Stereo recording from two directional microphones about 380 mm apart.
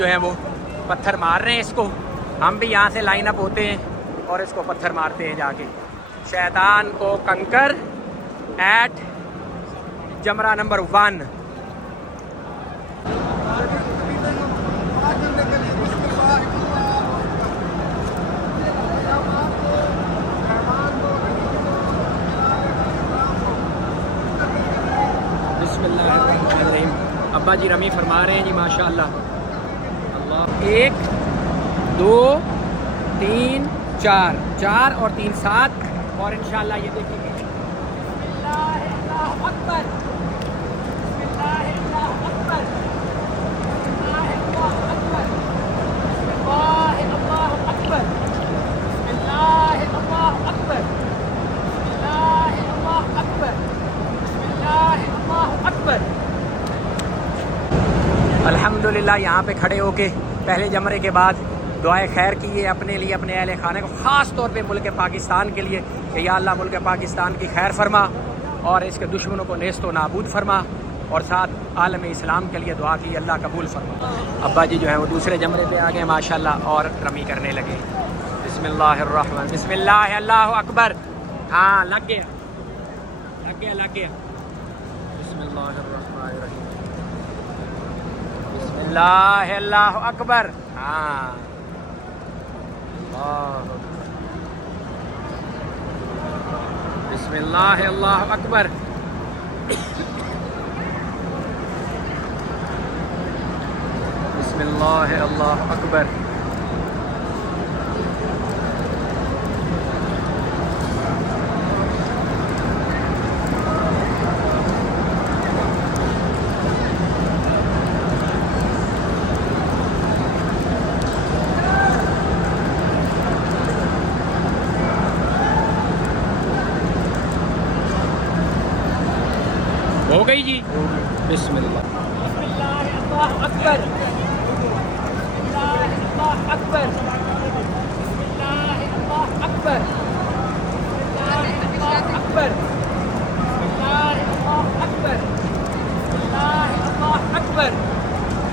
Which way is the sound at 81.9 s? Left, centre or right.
Centre.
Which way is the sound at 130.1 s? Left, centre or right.
Centre.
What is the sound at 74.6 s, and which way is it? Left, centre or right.
Speech, centre.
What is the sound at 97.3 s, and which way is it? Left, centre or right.
Speech, centre.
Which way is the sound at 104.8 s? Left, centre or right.
Centre.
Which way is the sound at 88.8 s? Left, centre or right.
Centre.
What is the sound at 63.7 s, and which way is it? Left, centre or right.
Speech, centre.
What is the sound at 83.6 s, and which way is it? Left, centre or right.
Speech, centre.